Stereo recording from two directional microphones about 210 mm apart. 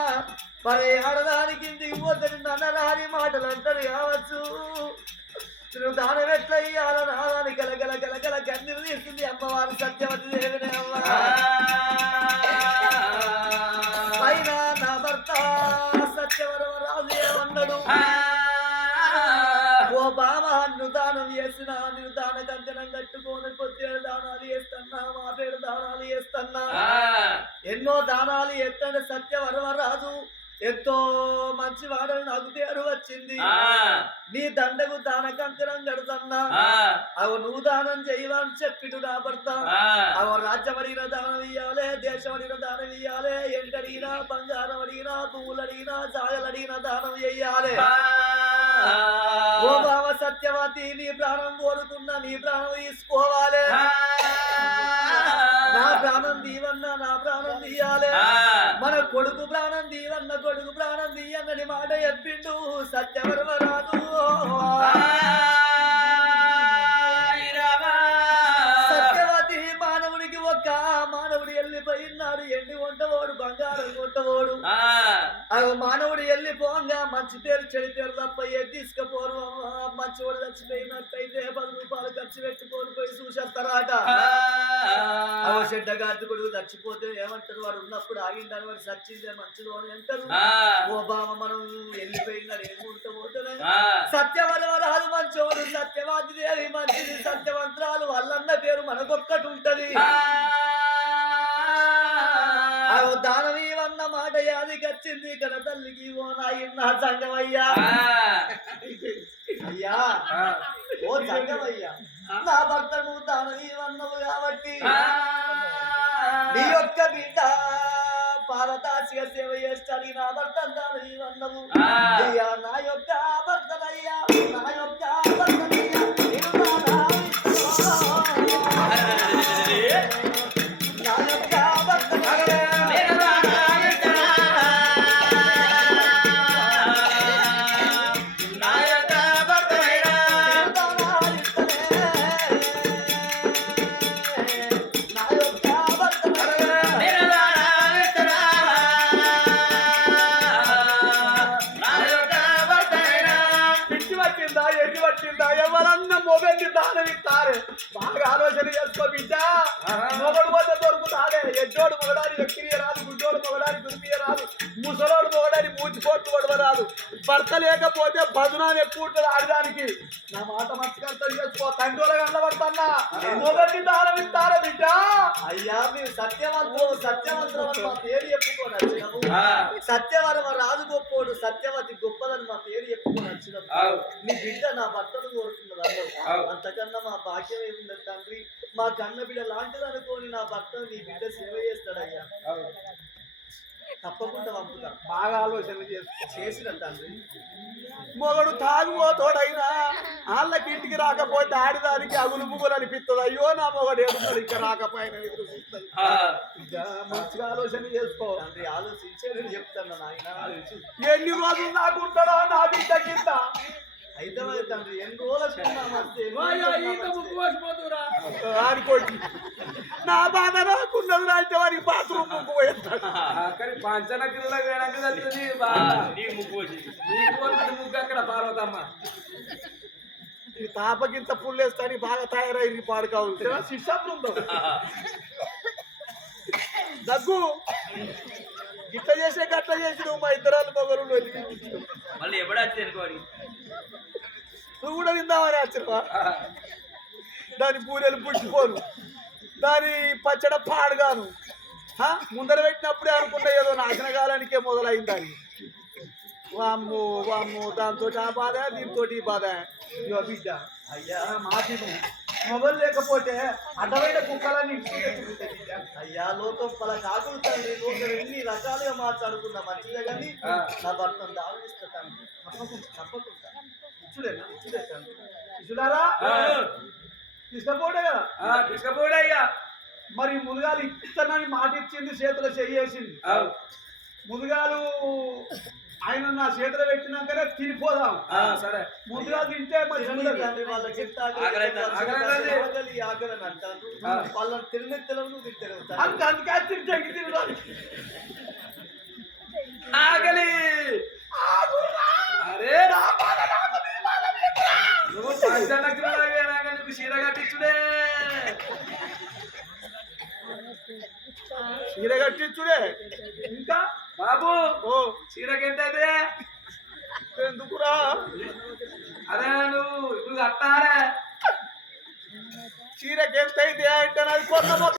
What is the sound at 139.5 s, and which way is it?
Music, 5° left (ahead or behind).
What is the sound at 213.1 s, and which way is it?
Speech, 50° right (ahead or behind).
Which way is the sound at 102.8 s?
10° left (ahead or behind).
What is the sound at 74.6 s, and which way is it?
Music, 5° right (ahead or behind).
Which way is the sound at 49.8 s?
10° left (ahead or behind).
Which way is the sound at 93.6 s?
Centre (ahead or behind).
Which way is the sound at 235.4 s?
5° right (ahead or behind).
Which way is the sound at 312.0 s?
5° right (ahead or behind).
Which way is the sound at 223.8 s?
5° left (ahead or behind).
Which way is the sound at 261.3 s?
50° right (ahead or behind).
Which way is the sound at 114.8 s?
5° right (ahead or behind).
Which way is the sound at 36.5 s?
5° right (ahead or behind).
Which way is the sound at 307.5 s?
5° left (ahead or behind).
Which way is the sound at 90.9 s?
10° left (ahead or behind).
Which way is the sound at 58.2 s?
Centre (ahead or behind).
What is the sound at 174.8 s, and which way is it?
Speech, 5° right (ahead or behind).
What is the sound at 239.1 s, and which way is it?
Speech, 15° right (ahead or behind).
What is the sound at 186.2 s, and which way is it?
Speech, 10° left (ahead or behind).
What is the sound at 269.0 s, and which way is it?
A man's voice, 10° left (ahead or behind).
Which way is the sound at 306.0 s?
5° right (ahead or behind).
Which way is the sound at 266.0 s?
10° left (ahead or behind).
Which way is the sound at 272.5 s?
15° left (ahead or behind).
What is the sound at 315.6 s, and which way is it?
Speech, 5° left (ahead or behind).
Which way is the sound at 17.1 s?
25° left (ahead or behind).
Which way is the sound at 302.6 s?
5° left (ahead or behind).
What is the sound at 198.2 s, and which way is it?
A man's voice, 10° right (ahead or behind).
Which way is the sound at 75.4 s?
10° left (ahead or behind).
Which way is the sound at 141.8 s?
10° left (ahead or behind).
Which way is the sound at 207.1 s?
25° right (ahead or behind).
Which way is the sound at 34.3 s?
10° left (ahead or behind).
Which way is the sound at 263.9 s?
50° right (ahead or behind).